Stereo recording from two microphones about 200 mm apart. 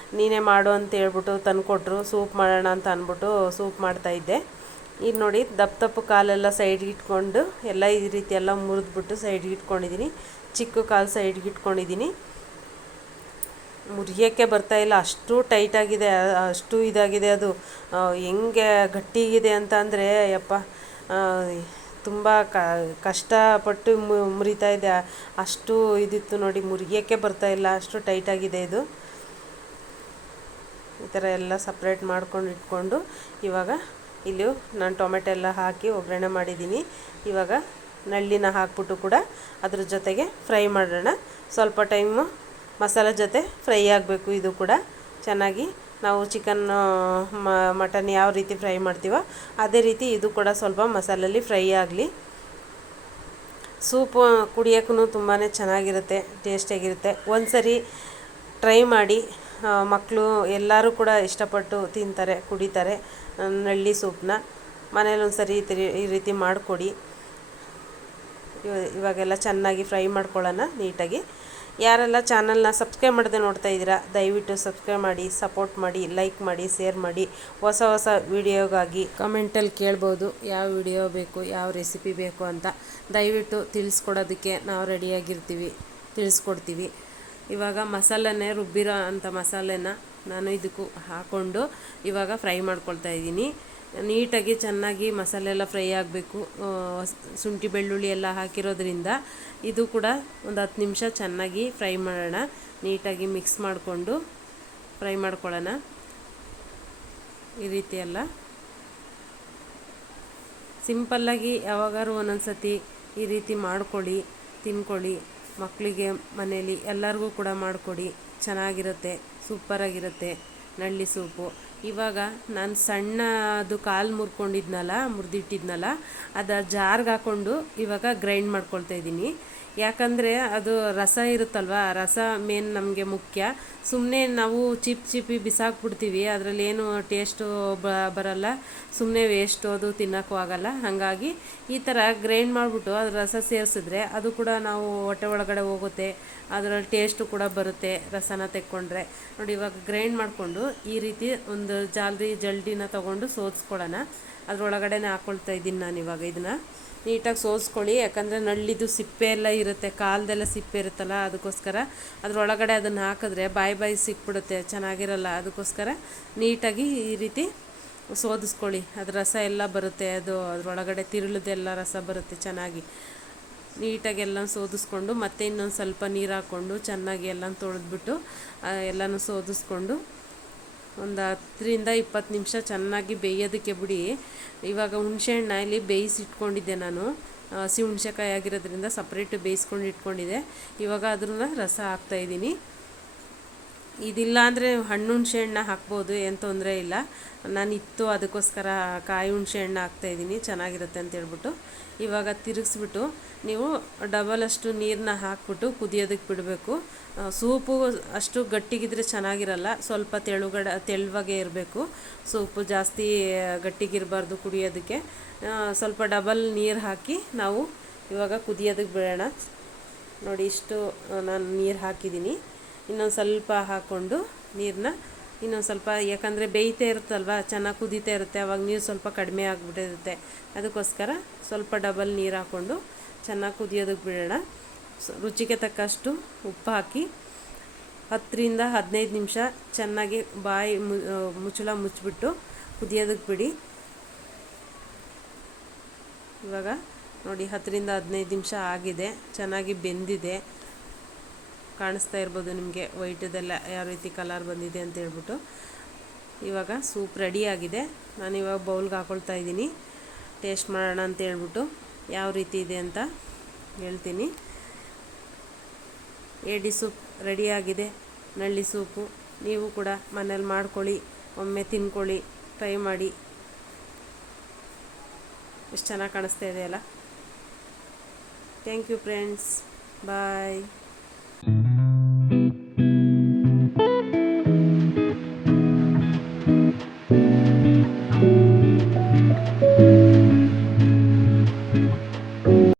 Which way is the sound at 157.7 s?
Centre (ahead or behind).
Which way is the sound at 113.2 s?
10° right (ahead or behind).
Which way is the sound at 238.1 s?
10° right (ahead or behind).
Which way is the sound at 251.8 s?
5° right (ahead or behind).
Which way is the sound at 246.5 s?
5° right (ahead or behind).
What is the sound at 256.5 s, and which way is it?
Speech, centre (ahead or behind).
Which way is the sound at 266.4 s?
10° right (ahead or behind).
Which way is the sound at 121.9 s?
5° right (ahead or behind).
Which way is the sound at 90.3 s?
10° right (ahead or behind).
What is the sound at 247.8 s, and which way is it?
Speech, centre (ahead or behind).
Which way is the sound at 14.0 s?
Centre (ahead or behind).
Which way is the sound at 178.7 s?
5° left (ahead or behind).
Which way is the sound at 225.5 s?
5° right (ahead or behind).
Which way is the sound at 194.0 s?
Centre (ahead or behind).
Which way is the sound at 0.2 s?
5° left (ahead or behind).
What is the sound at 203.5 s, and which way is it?
Speech, centre (ahead or behind).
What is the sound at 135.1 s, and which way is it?
A woman's voice, 5° right (ahead or behind).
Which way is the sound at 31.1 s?
Centre (ahead or behind).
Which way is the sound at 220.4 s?
10° right (ahead or behind).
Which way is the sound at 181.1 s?
5° left (ahead or behind).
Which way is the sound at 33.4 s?
Centre (ahead or behind).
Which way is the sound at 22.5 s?
Centre (ahead or behind).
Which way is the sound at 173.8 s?
Centre (ahead or behind).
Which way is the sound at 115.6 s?
10° right (ahead or behind).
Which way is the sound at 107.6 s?
5° right (ahead or behind).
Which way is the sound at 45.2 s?
Centre (ahead or behind).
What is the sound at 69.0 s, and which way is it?
A woman's voice, centre (ahead or behind).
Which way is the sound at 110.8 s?
10° right (ahead or behind).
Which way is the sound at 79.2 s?
15° right (ahead or behind).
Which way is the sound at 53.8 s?
Centre (ahead or behind).